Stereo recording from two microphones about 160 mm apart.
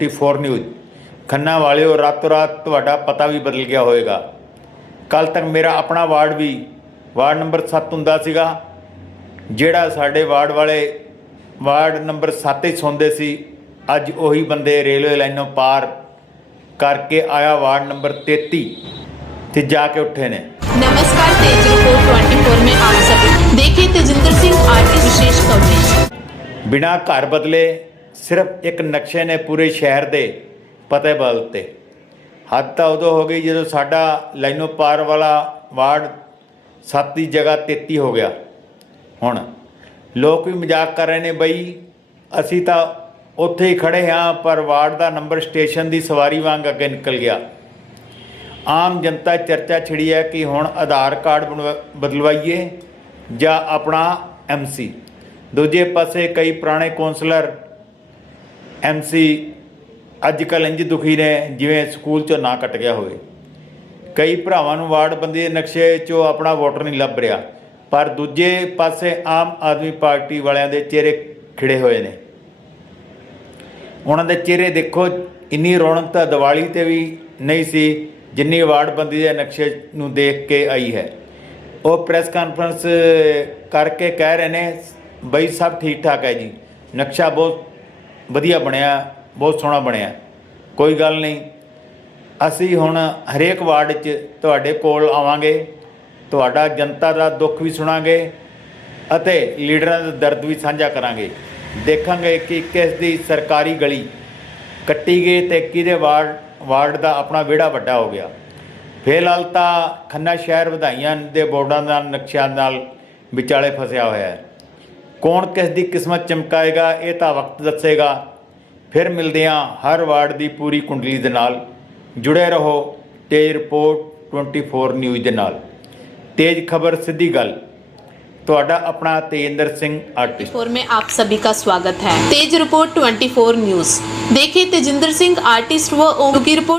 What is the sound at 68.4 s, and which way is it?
A man's voice, 10° right (ahead or behind).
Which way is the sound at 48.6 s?
10° right (ahead or behind).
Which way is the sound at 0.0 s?
10° right (ahead or behind).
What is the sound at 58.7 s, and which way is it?
A man's voice, 10° right (ahead or behind).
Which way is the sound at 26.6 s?
10° right (ahead or behind).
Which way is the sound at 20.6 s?
Centre (ahead or behind).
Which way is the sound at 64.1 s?
10° right (ahead or behind).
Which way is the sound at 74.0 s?
10° right (ahead or behind).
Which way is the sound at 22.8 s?
Centre (ahead or behind).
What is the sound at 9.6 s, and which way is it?
A man's voice, 10° right (ahead or behind).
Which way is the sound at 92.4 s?
10° right (ahead or behind).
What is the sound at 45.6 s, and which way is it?
A man's voice, 10° right (ahead or behind).